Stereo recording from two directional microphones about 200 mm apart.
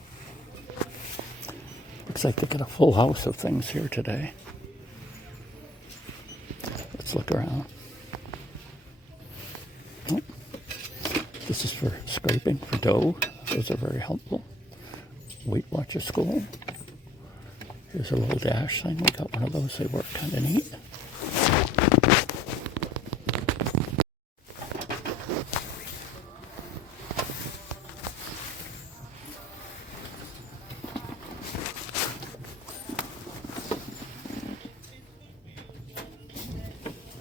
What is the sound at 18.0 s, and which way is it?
Speech, 20° left (ahead or behind).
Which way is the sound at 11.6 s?
20° left (ahead or behind).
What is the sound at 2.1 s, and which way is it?
Speech, 20° left (ahead or behind).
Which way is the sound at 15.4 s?
15° left (ahead or behind).